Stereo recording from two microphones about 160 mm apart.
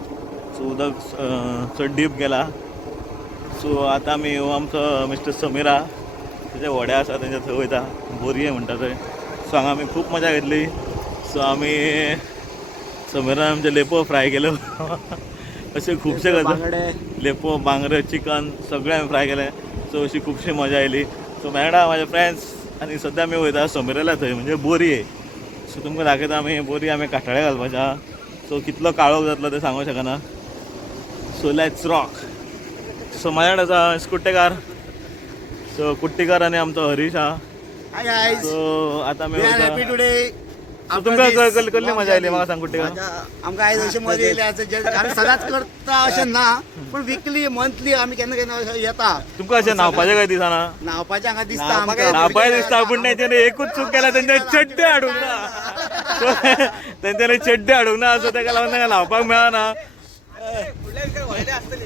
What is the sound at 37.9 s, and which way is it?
Speech, 15° right (ahead or behind).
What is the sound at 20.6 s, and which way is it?
Speech, 5° right (ahead or behind).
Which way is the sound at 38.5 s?
5° left (ahead or behind).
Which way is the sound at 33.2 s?
Centre (ahead or behind).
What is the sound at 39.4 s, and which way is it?
A man's voice, 35° right (ahead or behind).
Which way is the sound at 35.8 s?
Centre (ahead or behind).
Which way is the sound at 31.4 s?
Centre (ahead or behind).